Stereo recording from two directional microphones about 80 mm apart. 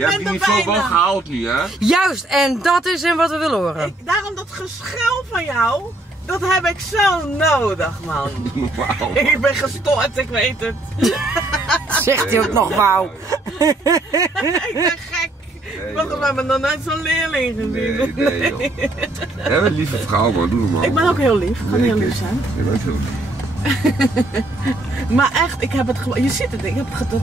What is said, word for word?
Je hebt die niveau wel gehaald nu, hè? Juist, en dat is hem wat we willen horen. Ik, daarom dat geschil van jou, dat heb ik zo nodig, man. Wauw. Ik ben gestoord, ik weet het. Zegt hij ook nog wauw. Ik ben gek. Nee, we hebben nog nooit zo'n leerling gezien. Nee, nee, joh. Jij bent een lieve vrouw, man. Doe normaal. Ik ben ook heel lief. Ik kan nee, heel lief zijn. Je bent heel lief. Maar echt, ik heb het gewoon. Je ziet het, ik heb het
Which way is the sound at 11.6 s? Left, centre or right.
Centre.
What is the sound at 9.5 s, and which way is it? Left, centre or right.
Speech, centre.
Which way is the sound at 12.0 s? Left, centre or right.
Right.